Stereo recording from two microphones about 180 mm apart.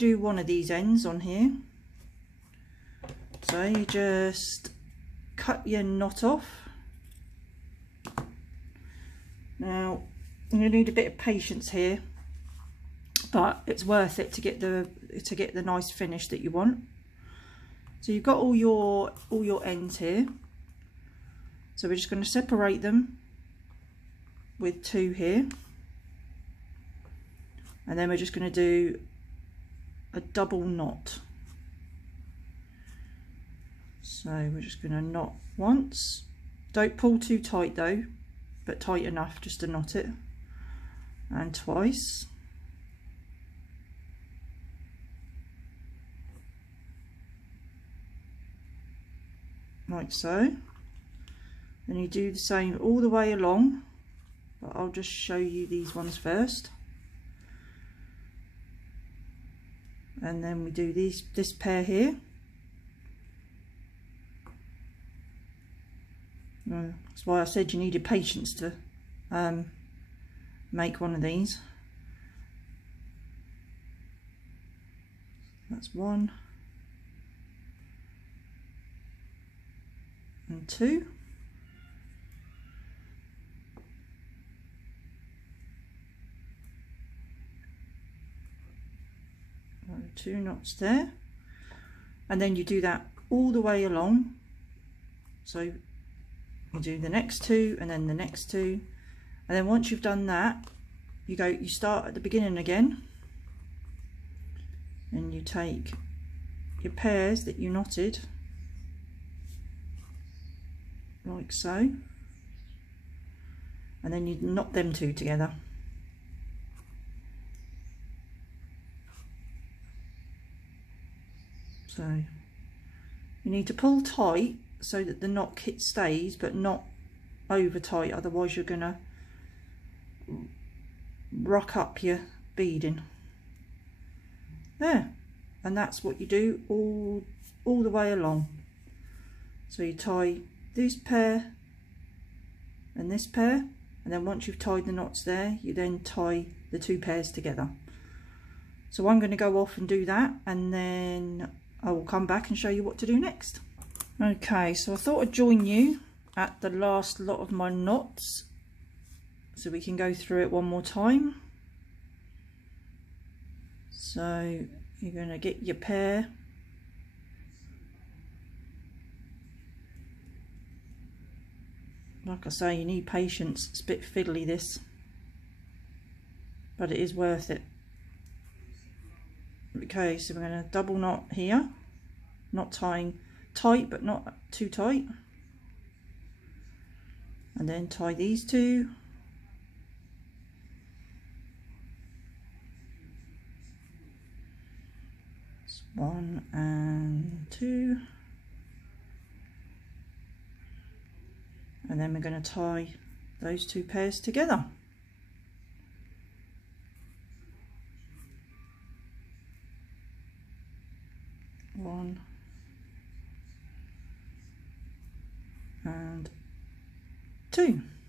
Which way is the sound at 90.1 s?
5° left (ahead or behind).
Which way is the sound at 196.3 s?
5° left (ahead or behind).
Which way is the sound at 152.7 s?
5° left (ahead or behind).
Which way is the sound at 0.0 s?
Centre (ahead or behind).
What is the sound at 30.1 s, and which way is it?
Speech, 5° left (ahead or behind).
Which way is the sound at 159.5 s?
5° left (ahead or behind).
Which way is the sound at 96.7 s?
Centre (ahead or behind).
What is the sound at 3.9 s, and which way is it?
Speech, centre (ahead or behind).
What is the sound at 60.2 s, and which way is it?
Speech, 5° left (ahead or behind).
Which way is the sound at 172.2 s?
5° left (ahead or behind).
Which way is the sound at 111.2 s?
5° left (ahead or behind).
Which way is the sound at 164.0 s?
5° left (ahead or behind).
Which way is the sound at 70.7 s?
5° left (ahead or behind).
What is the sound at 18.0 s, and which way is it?
Speech, 5° left (ahead or behind).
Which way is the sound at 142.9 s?
5° left (ahead or behind).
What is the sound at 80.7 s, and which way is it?
Speech, 5° left (ahead or behind).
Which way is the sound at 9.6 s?
15° left (ahead or behind).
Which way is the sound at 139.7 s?
5° left (ahead or behind).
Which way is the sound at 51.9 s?
Centre (ahead or behind).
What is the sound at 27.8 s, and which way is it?
Speech, 5° left (ahead or behind).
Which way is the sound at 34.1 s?
5° left (ahead or behind).